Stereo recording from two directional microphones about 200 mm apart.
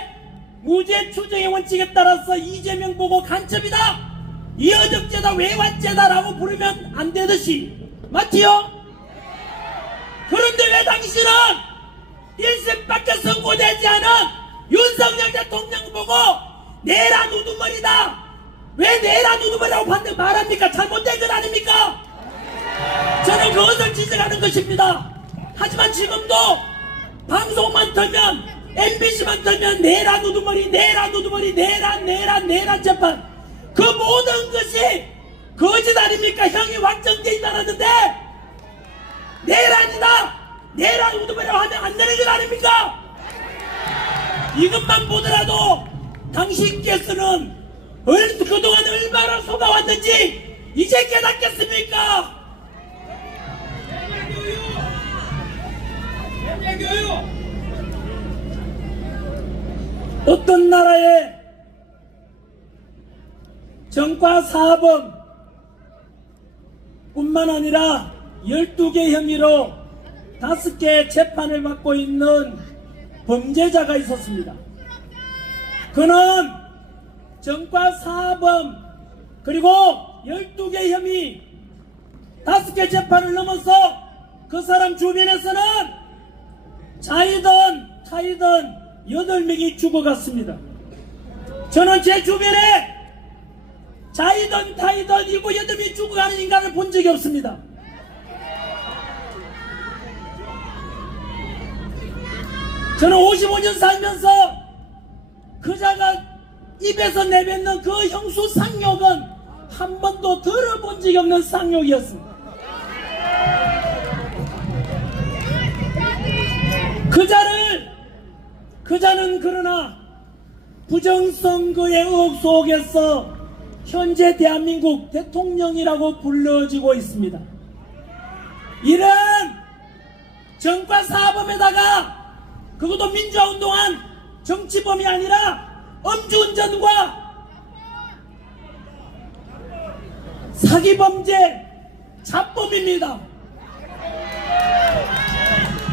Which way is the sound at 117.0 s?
15° left (ahead or behind).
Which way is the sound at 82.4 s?
15° left (ahead or behind).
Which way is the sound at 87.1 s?
20° left (ahead or behind).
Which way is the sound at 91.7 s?
15° left (ahead or behind).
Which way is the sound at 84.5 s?
20° left (ahead or behind).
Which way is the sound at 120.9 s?
20° left (ahead or behind).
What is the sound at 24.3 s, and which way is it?
A man's voice, 15° left (ahead or behind).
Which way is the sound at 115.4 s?
40° left (ahead or behind).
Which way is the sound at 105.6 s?
15° left (ahead or behind).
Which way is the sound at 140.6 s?
20° left (ahead or behind).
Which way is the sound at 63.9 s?
20° left (ahead or behind).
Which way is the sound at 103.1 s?
20° left (ahead or behind).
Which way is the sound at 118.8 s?
15° left (ahead or behind).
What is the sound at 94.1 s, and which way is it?
A man's voice, 20° left (ahead or behind).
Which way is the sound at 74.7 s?
40° left (ahead or behind).